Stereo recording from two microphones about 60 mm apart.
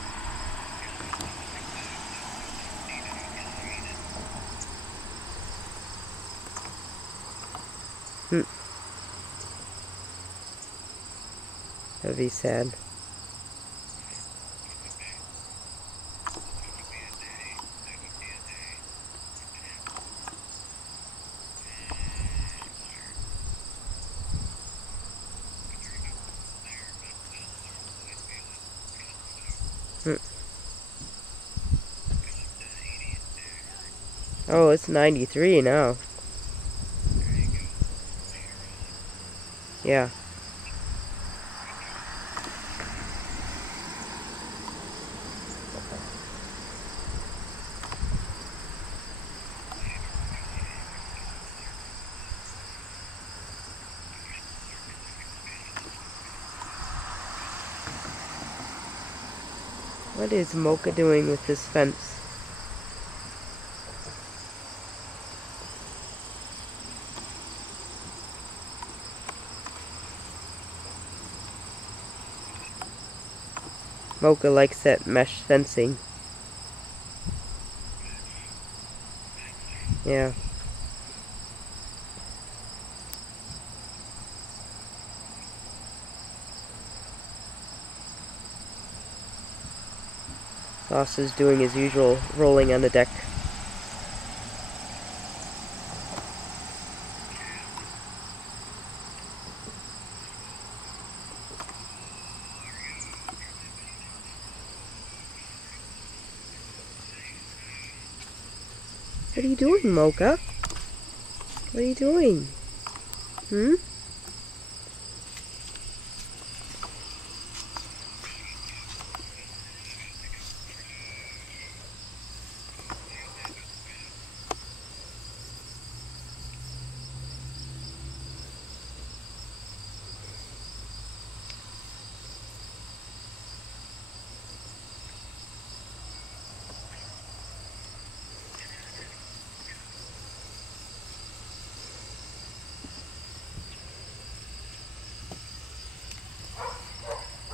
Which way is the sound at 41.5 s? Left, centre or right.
Centre.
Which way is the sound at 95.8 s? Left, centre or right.
Centre.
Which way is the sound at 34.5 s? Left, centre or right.
Centre.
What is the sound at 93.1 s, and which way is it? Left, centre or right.
Clip-clop, centre.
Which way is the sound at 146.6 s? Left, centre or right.
Centre.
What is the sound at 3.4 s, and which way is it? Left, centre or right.
Train, centre.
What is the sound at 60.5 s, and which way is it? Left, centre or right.
Cricket, right.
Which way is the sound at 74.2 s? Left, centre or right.
Centre.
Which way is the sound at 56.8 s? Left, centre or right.
Right.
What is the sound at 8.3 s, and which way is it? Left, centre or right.
Insect, right.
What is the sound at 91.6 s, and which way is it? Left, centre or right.
Speech, centre.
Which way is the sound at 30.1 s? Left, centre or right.
Right.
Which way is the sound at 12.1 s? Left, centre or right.
Centre.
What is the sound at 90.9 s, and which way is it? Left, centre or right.
Speech, centre.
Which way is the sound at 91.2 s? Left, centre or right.
Centre.